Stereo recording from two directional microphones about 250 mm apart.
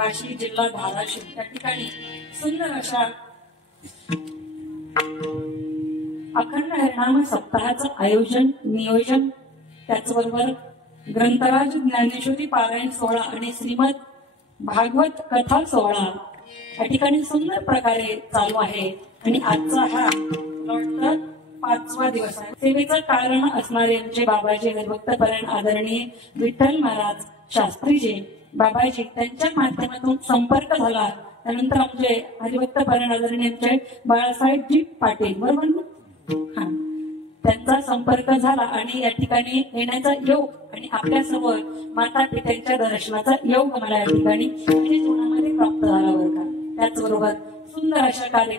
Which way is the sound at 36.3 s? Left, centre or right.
Left.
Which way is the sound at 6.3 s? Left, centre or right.
Left.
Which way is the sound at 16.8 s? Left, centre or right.
Left.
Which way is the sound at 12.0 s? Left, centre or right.
Left.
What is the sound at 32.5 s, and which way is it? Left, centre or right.
Speech, left.